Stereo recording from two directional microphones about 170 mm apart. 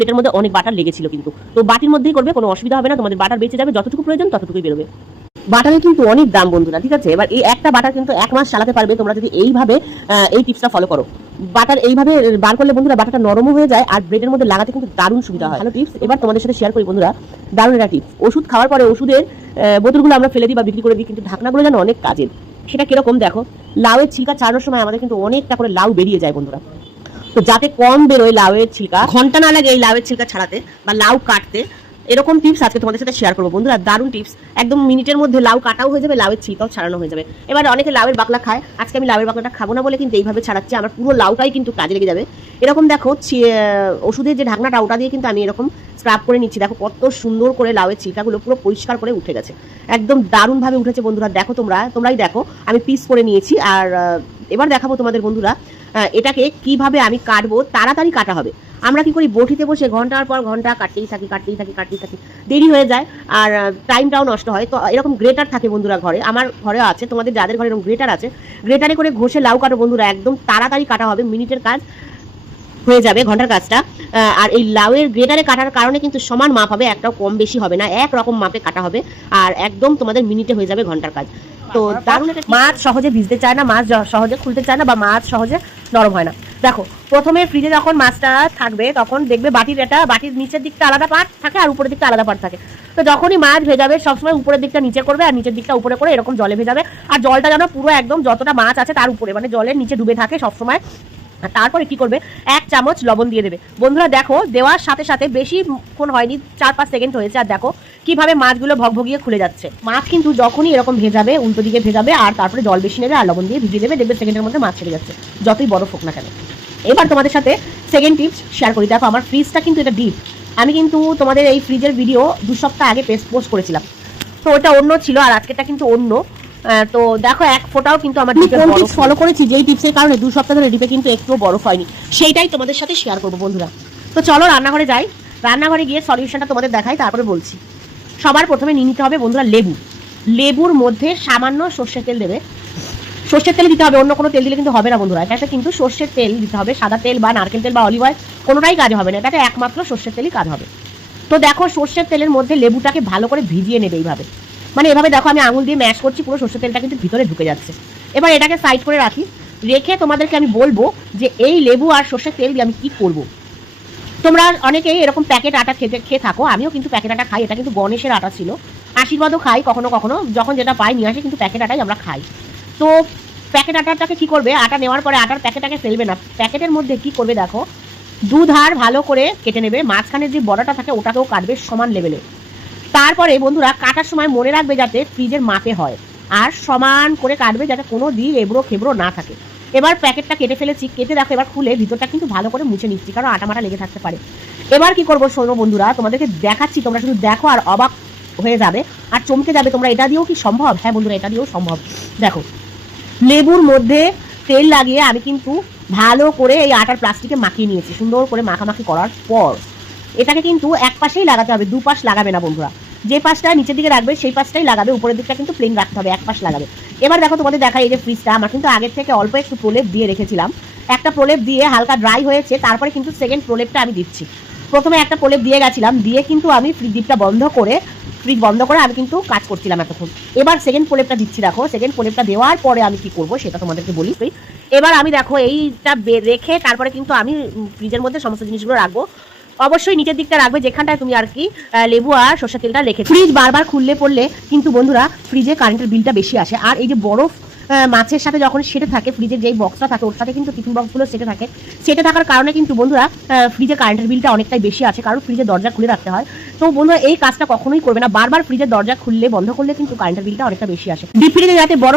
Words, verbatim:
সেটার মধ্যে অনেক বাটার লেগেছিল কিন্তু। তো বাটির মধ্যেই করবে, কোনো অসুবিধা হবে না, তোমাদের বাটার বেঁচে যাবে, যতটুকু প্রয়োজন ততটুকুই বেরোবে। বাটারের কিন্তু অনেক দাম বন্ধুরা, ঠিক আছে। এবার এই একটা বাটার কিন্তু এক মাস চালাতে পারবে তোমরা যদি এইভাবে এই টিপসটা ফলো করো। বাটার এইভাবে বার করলে বন্ধুরা বাটারটা নরমও হয়ে যায় আর ব্রেডের মধ্যে লাগাতে কিন্তু দারুণ সুবিধা হয়। ভালো টিপস এবার তোমাদের সাথে শেয়ার করি বন্ধুরা, দারুণ একটা টিপস। ওষুধ খাওয়ার পরে ওষুধের বোতলগুলো আমরা ফেলে দিই বা বিক্রি করে দিই, কিন্তু ঢাকনাগুলো যেন অনেক কাজের। সেটা কিরকম দেখো, লাউয়ের ছিলকা ছাড়ানোর সময় আমাদের কিন্তু অনেকটা করে লাউ বেরিয়ে যায় বন্ধুরা। তো যাতে কম বেরোয় লাউয়ের ছিলকা, ঘন্টা না লাগে এই লাউয়ের ছিলকা ছাড়াতে বা লাউ কাটতে, এরকম টিপস আজকে তোমাদের সাথে শেয়ার করবো বন্ধুরা। দারুণ টিপস, একদম মিনিটের মধ্যে লাউ কাটাও হয়ে যাবে, লাউয়ের ছিলকাও ছাড়ানো হয়ে যাবে। এবার অনেকে লাউয়ের বাকলা খায়, আজকে আমি লাউয়ের বাকলাটা খাবো না বলে কিন্তু এইভাবে ছাড়াচ্ছি, আমার পুরো লাউটাই কিন্তু কাজে লেগে যাবে। এরকম দেখো ওষুধের যে ঢাকনাটা ওটা দিয়ে কিন্তু আমি এরকম স্ক্রাব করে নিচ্ছি, দেখো কত সুন্দর করে লাউয়ের ছিলকাগুলো পুরো পরিষ্কার করে উঠে গেছে, একদম দারুণভাবে উঠেছে বন্ধুরা। দেখো তোমরা তোমরাই দেখো আমি পিস করে নিয়েছি। আর এবার দেখাবো তোমাদের বন্ধুরা এটাকে কিভাবে আমি কাটবো, তাড়াতাড়ি কাটা হবে। আমরা কি করি, বটিতে বসে ঘন্টার পর ঘন্টা কাটতেই থাকি কাটতেই থাকি কাটতেই থাকি দেরি হয়ে যায় আর টাইমটাও নষ্ট হয়। তো এরকম গ্রেটার থাকে বন্ধুরা ঘরে, আমার ঘরে আছে, তোমাদের যাদের ঘরে এরকম গ্রেটার আছে, গ্রেটারে করে ঘষে লাউ কাটো বন্ধুরা, একদম তাড়াতাড়ি কাটা হবে, মিনিটের কাজ হয়ে যাবে, ঘন্টার কাজটা। আর এই লাউয়ের গ্রেটারে কাটার কারণে কিন্তু সমান মাপ হবে, একটাও কম বেশি হবে না, এক রকম মাপে কাটা হবে আর একদম তোমাদের মিনিটে হয়ে যাবে ঘন্টার কাজ। তো দারুণ একটা, মাছ সহজে ভিজতে চায় না, মাছ সহজে খুলতে চায় না বা মাছ সহজে নরম হয় না। দেখো প্রথমে ফ্রিজে যখন মাছটা থাকবে তখন দেখবে বাটির এটা বাটির নিচের দিকটা আলাদা পার্ট থাকে আর উপরের দিকটা আলাদা পার্ট থাকে। তো যখনই মাছ ভেজাবে সবসময় উপরের দিকটা নিচে করবে আর নিচের দিকটা উপরে করে এরকম জলে ভেজাবে, আর জলটা যেন পুরো একদম যতটা মাছ আছে তার উপরে, মানে জলের নিচে ডুবে থাকে সবসময়। তারপরে কি করবে, এক চামচ লবণ দিয়ে দেবে বন্ধুরা। দেখো দেওয়ার সাথে সাথে বেশিক্ষণ হয়নি, চার পাঁচ সেকেন্ড হয়েছে, আর দেখো কিভাবে মাছগুলো ভগভগিয়ে খুলে যাচ্ছে। মাছ কিন্তু যখনই এরকম ভেজাবে উল্টো দিকে ভেজাবে আর তারপরে জল বেশি নেবে আর লবণ দিয়ে ভিজিয়ে দেবে, দেখবে সেকেন্ডের মধ্যে মাছ ছেড়ে যাচ্ছে, যতই বড় হোক না কেন। এবার তোমাদের সাথে সেকেন্ড টিপস শেয়ার করি। দেখো আমার ফ্রিজটা কিন্তু এটা ডিপ, আমি কিন্তু তোমাদের এই ফ্রিজের ভিডিও দু সপ্তাহ আগে পোস্ট করেছিলাম, তো ওটা অন্য ছিল আর আজকেটা কিন্তু অন্য। তো দেখো এক ফোটাও কিন্তু আমার টিপস ফলো করেছি, যেই টিপসের কারণে দু সপ্তাহ ধরে ডিপে কিন্তু একটুও বরফ হয়নি, সেইটাই তোমাদের সাথে শেয়ার করবো বন্ধুরা। তো চলো রান্নাঘরে যাই, রান্নাঘরে গিয়ে সলিউশনটা তোমাদের দেখাই, তারপরে বলছি। সবার প্রথমে নিয়ে নিতে হবে বন্ধুরা লেবু, লেবুর মধ্যে সামান্য সর্ষের তেল দেবে, সর্ষের তেল দিতে হবে, অন্য কোনো তেল দিলে কিন্তু হবে না বন্ধুরা। এটাতে কিন্তু সর্ষের তেল দিতে হবে, সাদা তেল বা নারকেল তেল বা অলিভ অয়েল কোনোটাই কাজ হবে না, এটাতে একমাত্র সর্ষের তেলই কাজ হবে। তো দেখো সর্ষের তেলের মধ্যে লেবুটাকে ভালো করে ভিজিয়ে নেবে এইভাবে, মানে এভাবে দেখো আমি আঙুল দিয়ে ম্যাশ করছি, পুরো সর্ষের তেলটা কিন্তু ভিতরে ঢুকে যাচ্ছে। এবার এটাকে সাইড করে রাখি, রেখে তোমাদেরকে আমি বলবো যে এই লেবু আর সর্ষের তেল দিয়ে আমি কি করব। তোমরা অনেকেই এরকম প্যাকেট আটা খেতে খেয়ে থাকো, আমিও কিন্তু প্যাকেট আটা খাই, এটা কিন্তু গণেশের আটা ছিল, আশীর্বাদও খাই কখনো কখনো, যখন যেটা পাই নিয়ে আসে, কিন্তু প্যাকেট আটাই আমরা খাই। তো প্যাকেট আটাটাকে কি করবে, আটা নেওয়ার পরে আটার প্যাকেটটাকে ফেলবে না, প্যাকেটের মধ্যে কি করবে দেখো দুধার ভালো করে কেটে নেবে, মাঝখানে যে বড়াটা থাকে ওটাকেও কাটবে সমান লেভেলে। তারপরে বন্ধুরা কাটার সময় মনে রাখবে যাতে ফ্রিজের মাপে হয় আর সমান করে কাটবে, যাতে কোনো দিক এবড়ো খেবড়ো না থাকে। এবার প্যাকেটটা কেটে ফেলেছি, কেটে দেখো এবার খুলে ভিতরটা কিন্তু ভালো করে মুছে নিচ্ছি, কারণ আটা মাটা লেগে থাকতে পারে। এবার কি করবো শোনো বন্ধুরা, তোমাদেরকে দেখাচ্ছি, তোমরা শুধু দেখো আর অবাক হয়ে যাবে আর চমকে যাবে, তোমরা এটা দিয়েও কি সম্ভব? হ্যাঁ বন্ধুরা এটা দিয়েও সম্ভব। দেখো লেবুর মধ্যে তেল লাগিয়ে আমি কিন্তু ভালো করে এই আটার প্লাস্টিকে মাখিয়ে নিয়েছি, সুন্দর করে মাখামাখি করার পর এটাকে কিন্তু এক পাশেই লাগাতে হবে, দু পাশ লাগাবে না বন্ধুরা, যে পাশটা নিচের দিকে রাখবে সেই পাশটাই লাগাবে, উপরের দিকটা কিন্তু প্লেন রাখতে হবে, এক পাশ লাগাবে। এবার দেখো তোমাদের দেখাই, এই যে ফ্রিজটা আমার কিন্তু আগের থেকে অল্প একটু প্রলেপ দিয়ে রেখেছিলাম, একটা প্রলেপ দিয়ে হালকা ড্রাই হয়েছে, তারপরে কিন্তু সেকেন্ড প্রলেপটা আমি দিচ্ছি। প্রথমে একটা প্রলেপ দিয়ে গেছিলাম, দিয়ে কিন্তু আমি ফ্রিজ ডিপটা বন্ধ করে ফ্রিজ বন্ধ করে আমি কিন্তু কাজ করছিলাম এতক্ষণ। এবার সেকেন্ড প্রলেপটা দিচ্ছি, দেখো সেকেন্ড প্রলেপটা দেওয়ার পরে আমি কি করব সেটা তোমাদেরকে বলি। এবার আমি দেখো এইটা রেখে তারপরে কিন্তু আমি ফ্রিজের মধ্যে সমস্ত জিনিসগুলো রাখবো, অবশ্যই নিচের দিকটা রাখবে যেখানটায় তুমি আর কি লেবু আর সর্ষের তেলটা রেখে। ফ্রিজ বারবার খুললে পড়লে কিন্তু বন্ধুরা ফ্রিজে কারেন্টের বিলটা বেশি আসে, আর এই যে বরফ মাছের সাথে যখন সেটে থাকে, ফ্রিজের যেই বক্সটা থাকে ওর সাথে কিন্তু টিফিন বক্সগুলো সেটে থাকে, সেটে থাকার কারণে কিন্তু বন্ধুরা ফ্রিজে কারেন্টের বিলটা অনেকটাই বেশি আছে, কারণ ফ্রিজের দরজা খুলে রাখতে হয়। তো বন্ধুরা এই কাজটা কখনোই করবে না, বারবার ফ্রিজের দরজা খুললে বন্ধ করলে কিন্তু কারেন্টের বিলটা অনেকটা বেশি আসে। ডিপ ফ্রিজে যাতে বরফ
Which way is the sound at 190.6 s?
10° left (ahead or behind).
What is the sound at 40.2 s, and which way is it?
A woman's voice, 15° left (ahead or behind).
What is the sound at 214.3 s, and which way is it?
A woman's voice, 15° left (ahead or behind).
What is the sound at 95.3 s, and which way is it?
A woman's voice, 10° right (ahead or behind).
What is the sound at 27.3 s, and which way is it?
Speech, 15° right (ahead or behind).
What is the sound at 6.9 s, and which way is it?
A woman's voice, 10° right (ahead or behind).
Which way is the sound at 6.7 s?
20° right (ahead or behind).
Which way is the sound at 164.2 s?
Centre (ahead or behind).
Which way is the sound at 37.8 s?
10° right (ahead or behind).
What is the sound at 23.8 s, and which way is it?
Speech, 15° right (ahead or behind).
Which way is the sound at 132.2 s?
40° right (ahead or behind).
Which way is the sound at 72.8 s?
Centre (ahead or behind).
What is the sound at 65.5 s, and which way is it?
A woman's voice, 10° left (ahead or behind).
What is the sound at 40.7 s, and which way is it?
Speech, 5° left (ahead or behind).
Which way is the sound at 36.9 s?
5° left (ahead or behind).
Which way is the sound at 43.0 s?
Centre (ahead or behind).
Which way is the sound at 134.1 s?
Centre (ahead or behind).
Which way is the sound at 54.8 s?
10° left (ahead or behind).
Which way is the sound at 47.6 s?
Centre (ahead or behind).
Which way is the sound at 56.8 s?
Centre (ahead or behind).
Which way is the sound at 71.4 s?
5° left (ahead or behind).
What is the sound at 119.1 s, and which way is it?
Speech, 5° left (ahead or behind).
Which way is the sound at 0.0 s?
10° right (ahead or behind).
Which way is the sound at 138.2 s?
5° right (ahead or behind).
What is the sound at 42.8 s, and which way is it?
A woman's voice, 15° left (ahead or behind).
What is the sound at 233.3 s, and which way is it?
Speech, 5° right (ahead or behind).